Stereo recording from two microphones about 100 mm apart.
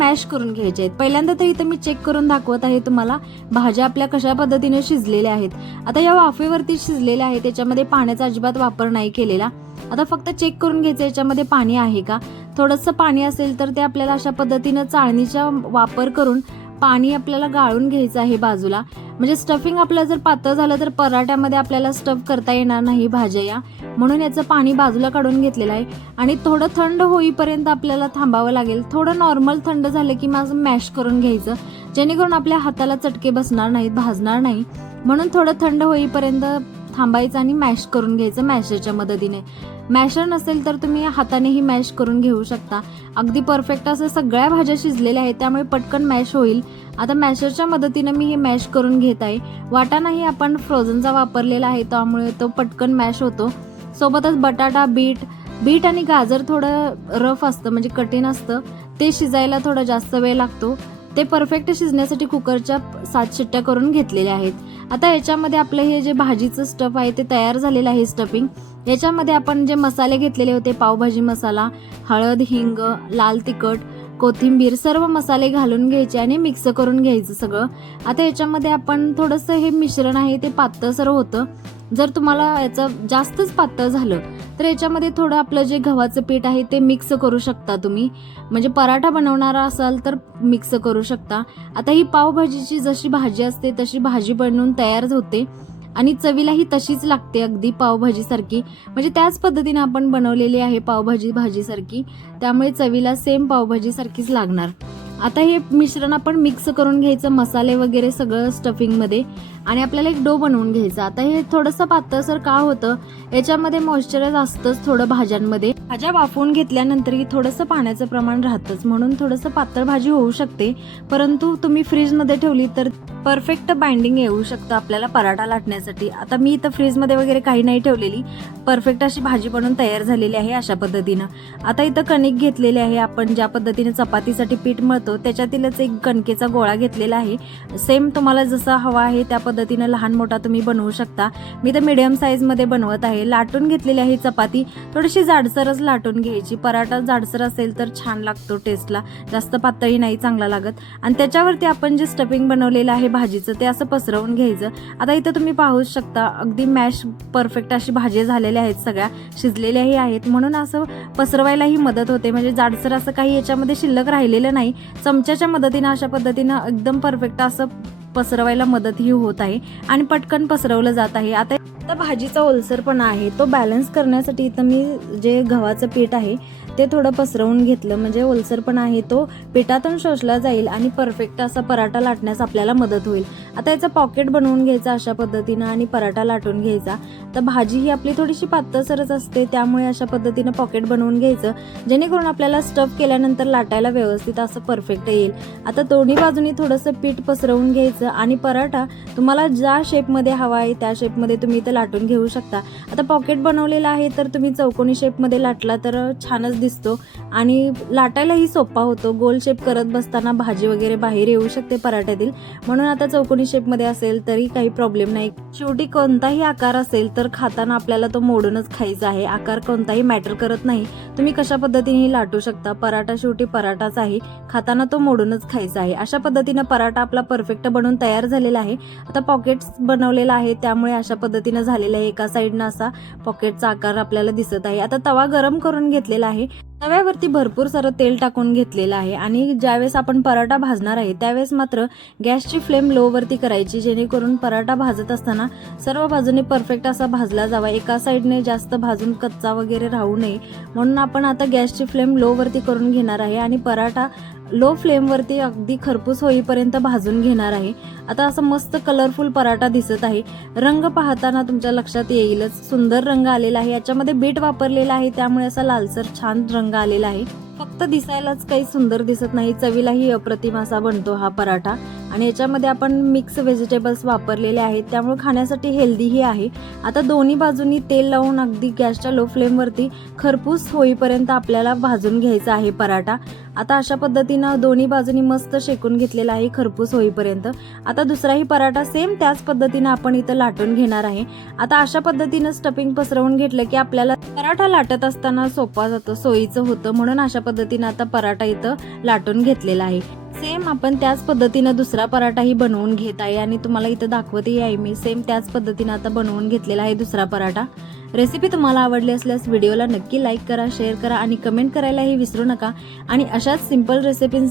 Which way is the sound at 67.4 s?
55° right (ahead or behind).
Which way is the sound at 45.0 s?
50° right (ahead or behind).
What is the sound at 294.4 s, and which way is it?
A woman's voice, 80° right.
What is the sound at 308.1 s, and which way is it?
A woman's voice, 65° right (ahead or behind).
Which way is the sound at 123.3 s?
85° right.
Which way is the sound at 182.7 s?
40° right (ahead or behind).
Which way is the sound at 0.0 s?
55° right (ahead or behind).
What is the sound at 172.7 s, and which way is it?
A woman's voice, 40° right (ahead or behind).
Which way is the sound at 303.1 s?
65° right (ahead or behind).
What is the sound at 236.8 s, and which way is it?
A woman's voice, 65° right (ahead or behind).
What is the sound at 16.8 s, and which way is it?
A woman's voice, 60° right (ahead or behind).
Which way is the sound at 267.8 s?
65° right (ahead or behind).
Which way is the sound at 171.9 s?
65° right (ahead or behind).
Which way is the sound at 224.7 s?
45° right (ahead or behind).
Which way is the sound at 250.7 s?
35° right (ahead or behind).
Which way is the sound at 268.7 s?
50° right (ahead or behind).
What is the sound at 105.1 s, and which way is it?
A woman's voice, 70° right (ahead or behind).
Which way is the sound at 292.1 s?
50° right (ahead or behind).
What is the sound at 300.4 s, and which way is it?
A woman's voice, 75° right (ahead or behind).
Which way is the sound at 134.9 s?
50° right (ahead or behind).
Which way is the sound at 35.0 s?
40° right (ahead or behind).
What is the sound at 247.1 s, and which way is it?
A woman's voice, 45° right (ahead or behind).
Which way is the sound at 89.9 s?
50° right (ahead or behind).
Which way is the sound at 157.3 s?
50° right (ahead or behind).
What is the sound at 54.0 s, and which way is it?
A woman's voice, 50° right (ahead or behind).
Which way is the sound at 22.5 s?
60° right (ahead or behind).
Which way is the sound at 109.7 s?
45° right (ahead or behind).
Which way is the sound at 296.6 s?
40° right (ahead or behind).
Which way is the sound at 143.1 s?
55° right (ahead or behind).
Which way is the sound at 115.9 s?
90° right.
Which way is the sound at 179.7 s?
25° right (ahead or behind).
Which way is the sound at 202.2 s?
45° right (ahead or behind).